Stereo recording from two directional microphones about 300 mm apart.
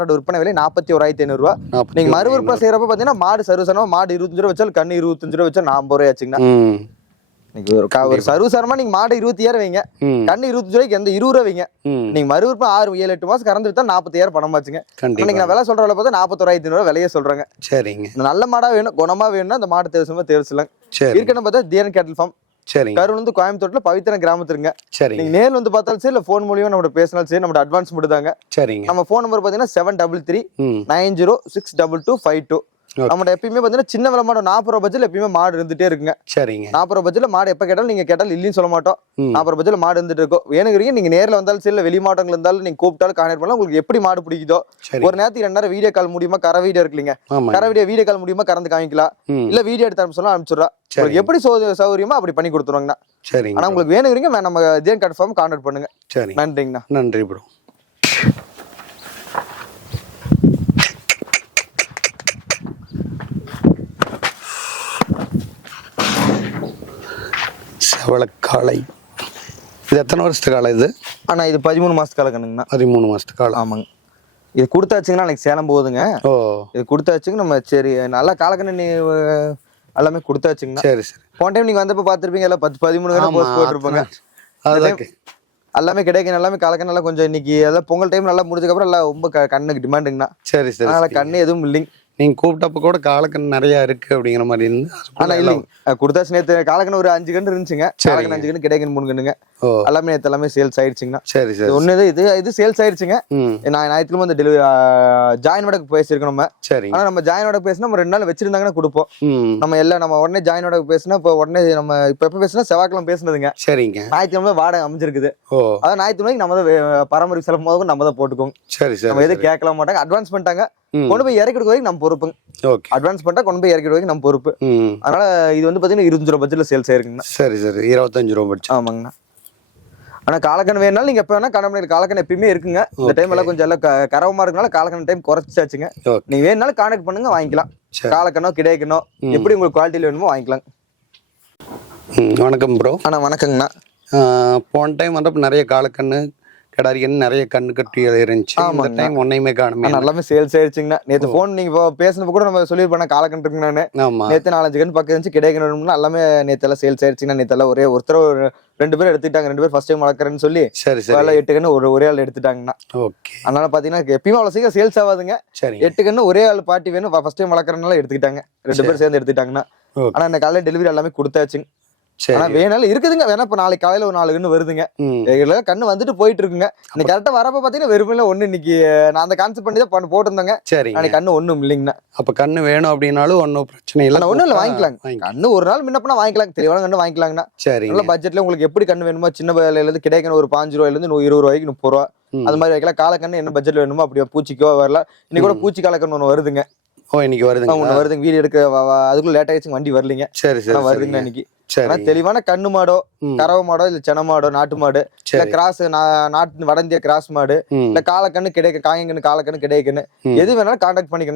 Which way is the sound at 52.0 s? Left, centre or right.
Left.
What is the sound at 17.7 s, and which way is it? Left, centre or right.
A man's voice, centre.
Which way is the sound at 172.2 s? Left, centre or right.
Centre.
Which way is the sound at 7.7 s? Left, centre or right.
Centre.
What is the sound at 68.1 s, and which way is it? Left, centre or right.
Speech, centre.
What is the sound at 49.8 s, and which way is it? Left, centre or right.
Speech, centre.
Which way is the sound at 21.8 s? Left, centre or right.
Centre.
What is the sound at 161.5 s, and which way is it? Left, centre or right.
Speech, centre.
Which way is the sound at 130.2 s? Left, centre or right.
Centre.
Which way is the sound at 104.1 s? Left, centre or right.
Centre.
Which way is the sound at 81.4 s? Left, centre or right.
Centre.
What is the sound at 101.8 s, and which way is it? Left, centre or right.
Speech, centre.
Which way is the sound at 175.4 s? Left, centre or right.
Centre.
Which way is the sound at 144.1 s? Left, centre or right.
Centre.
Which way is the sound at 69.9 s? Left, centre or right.
Centre.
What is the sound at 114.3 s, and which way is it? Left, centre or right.
Speech, centre.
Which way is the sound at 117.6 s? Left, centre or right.
Centre.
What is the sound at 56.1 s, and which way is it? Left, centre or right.
Speech, centre.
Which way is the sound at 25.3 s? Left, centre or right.
Centre.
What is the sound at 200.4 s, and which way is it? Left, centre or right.
Speech, centre.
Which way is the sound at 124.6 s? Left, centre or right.
Centre.